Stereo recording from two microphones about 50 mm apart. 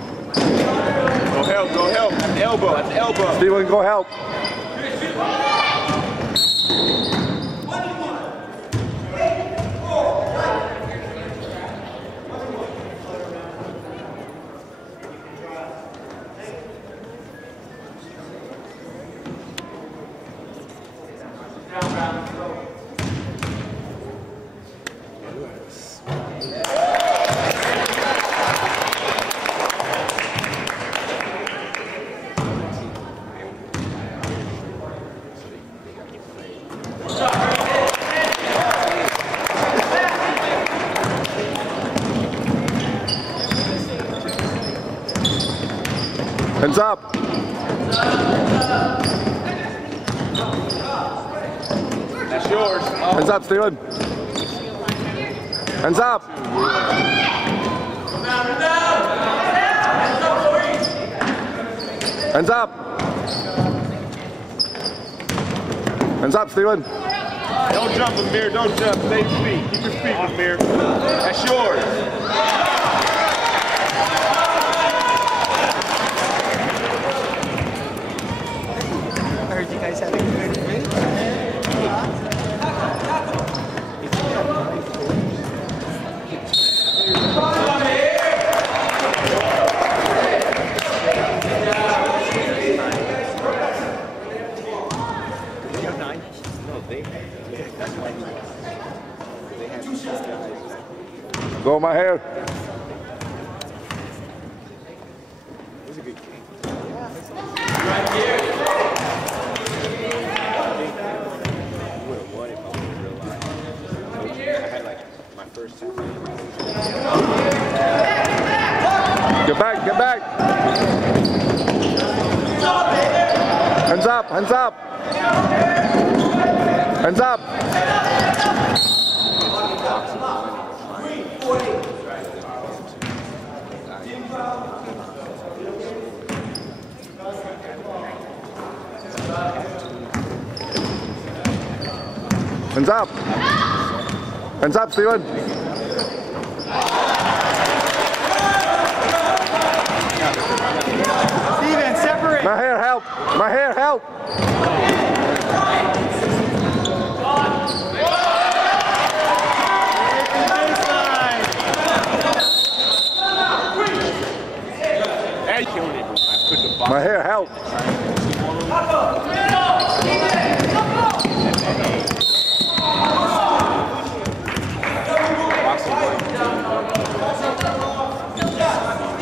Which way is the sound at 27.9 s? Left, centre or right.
Centre.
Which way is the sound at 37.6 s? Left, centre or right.
Centre.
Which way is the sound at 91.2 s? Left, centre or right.
Centre.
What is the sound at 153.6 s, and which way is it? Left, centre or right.
Speech, left.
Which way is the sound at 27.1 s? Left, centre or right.
Centre.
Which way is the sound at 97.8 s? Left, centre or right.
Centre.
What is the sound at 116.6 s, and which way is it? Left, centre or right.
Basketball bounce, centre.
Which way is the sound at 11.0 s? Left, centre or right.
Centre.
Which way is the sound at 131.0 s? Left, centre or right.
Centre.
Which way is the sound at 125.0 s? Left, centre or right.
Centre.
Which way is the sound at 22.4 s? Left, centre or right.
Centre.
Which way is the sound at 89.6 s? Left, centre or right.
Centre.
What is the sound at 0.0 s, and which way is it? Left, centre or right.
Basketball bounce, centre.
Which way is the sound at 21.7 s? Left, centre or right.
Centre.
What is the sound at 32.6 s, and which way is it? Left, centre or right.
Basketball bounce, centre.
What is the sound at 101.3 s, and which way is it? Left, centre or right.
Basketball bounce, centre.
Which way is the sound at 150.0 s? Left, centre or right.
Centre.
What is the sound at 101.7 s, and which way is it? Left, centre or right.
Speech, left.